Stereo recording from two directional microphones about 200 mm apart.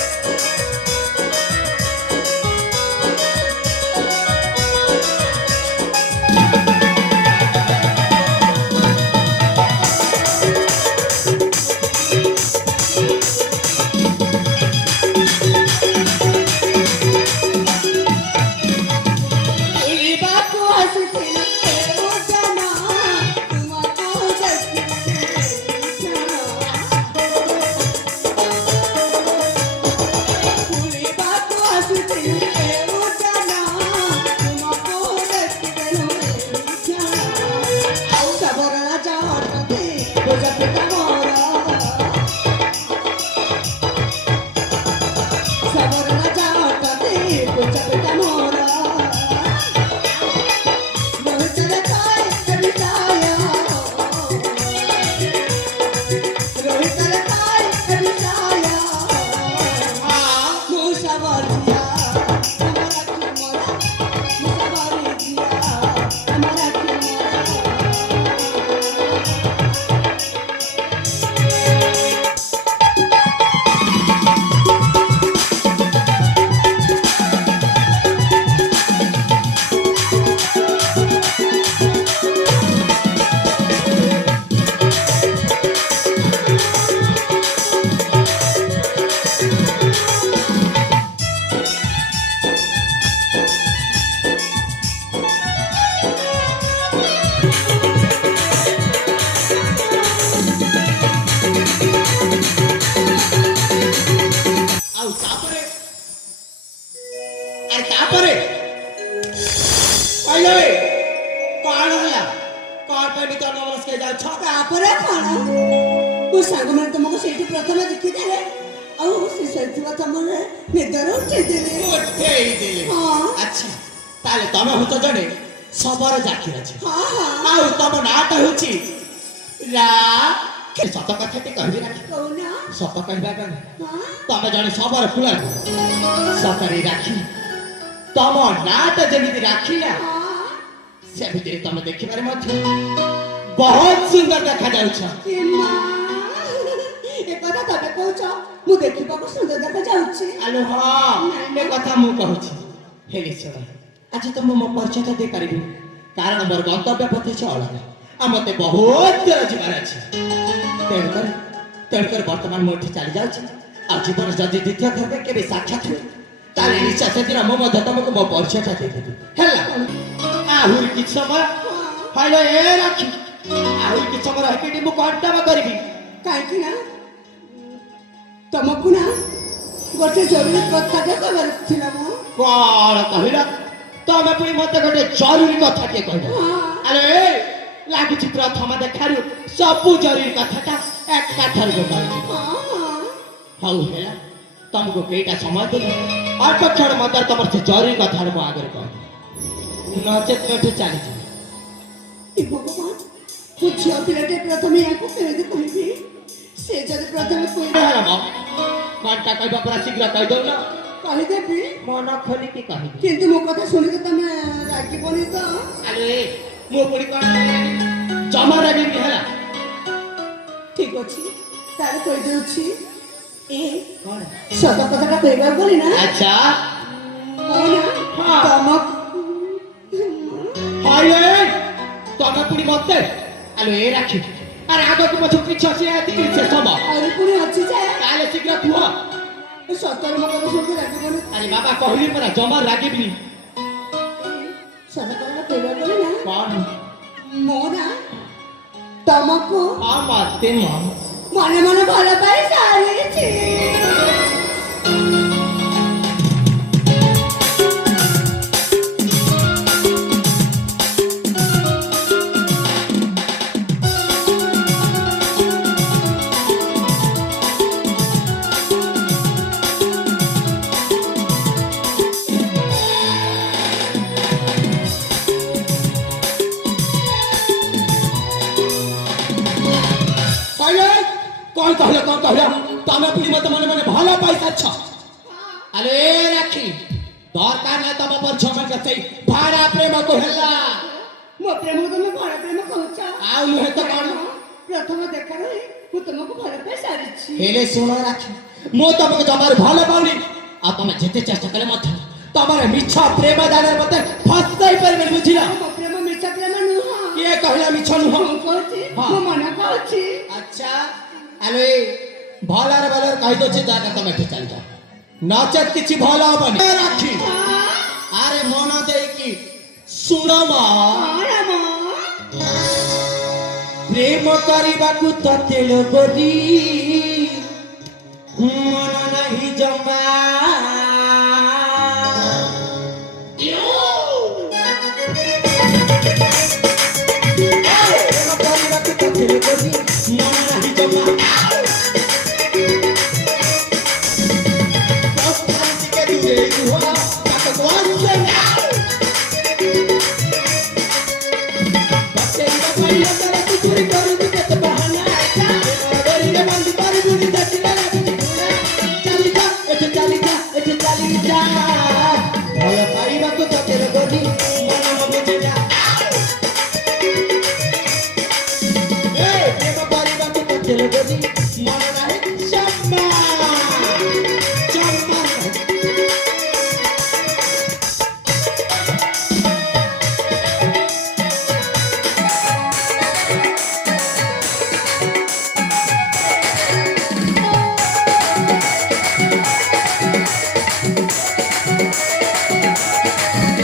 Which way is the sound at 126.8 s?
55° right (ahead or behind).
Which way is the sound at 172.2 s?
50° right (ahead or behind).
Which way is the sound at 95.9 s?
35° right (ahead or behind).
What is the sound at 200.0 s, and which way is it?
Speech, 50° right (ahead or behind).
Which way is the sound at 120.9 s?
55° right (ahead or behind).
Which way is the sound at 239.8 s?
15° right (ahead or behind).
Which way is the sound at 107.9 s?
50° right (ahead or behind).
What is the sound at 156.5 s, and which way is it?
Speech, 55° right (ahead or behind).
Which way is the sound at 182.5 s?
50° right (ahead or behind).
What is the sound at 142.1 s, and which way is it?
Speech, 60° right (ahead or behind).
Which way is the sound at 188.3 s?
55° right (ahead or behind).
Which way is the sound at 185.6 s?
55° right (ahead or behind).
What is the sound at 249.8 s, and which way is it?
Speech, 15° right (ahead or behind).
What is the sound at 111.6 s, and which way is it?
Wind chime, 50° right (ahead or behind).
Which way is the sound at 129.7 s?
50° right (ahead or behind).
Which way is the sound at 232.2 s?
15° right (ahead or behind).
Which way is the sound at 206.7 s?
55° right (ahead or behind).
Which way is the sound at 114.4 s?
50° right (ahead or behind).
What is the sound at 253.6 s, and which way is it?
Music, 15° right (ahead or behind).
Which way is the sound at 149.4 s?
60° right (ahead or behind).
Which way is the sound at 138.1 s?
60° right (ahead or behind).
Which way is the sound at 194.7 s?
50° right (ahead or behind).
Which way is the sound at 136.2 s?
35° right (ahead or behind).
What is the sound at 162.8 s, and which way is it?
Speech, 55° right (ahead or behind).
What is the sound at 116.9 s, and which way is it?
Speech, 50° right (ahead or behind).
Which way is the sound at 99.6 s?
60° right (ahead or behind).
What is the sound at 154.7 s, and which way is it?
Speech, 55° right (ahead or behind).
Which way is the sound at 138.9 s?
60° right (ahead or behind).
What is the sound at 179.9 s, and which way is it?
Speech, 55° right (ahead or behind).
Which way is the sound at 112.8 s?
50° right (ahead or behind).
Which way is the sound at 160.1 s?
55° right (ahead or behind).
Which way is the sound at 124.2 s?
50° right (ahead or behind).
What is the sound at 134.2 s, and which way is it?
Speech, 55° right (ahead or behind).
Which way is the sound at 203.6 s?
50° right (ahead or behind).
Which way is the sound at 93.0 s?
60° right (ahead or behind).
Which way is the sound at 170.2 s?
55° right (ahead or behind).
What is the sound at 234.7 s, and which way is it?
Speech, 10° right (ahead or behind).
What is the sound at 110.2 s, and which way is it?
Music, 55° right (ahead or behind).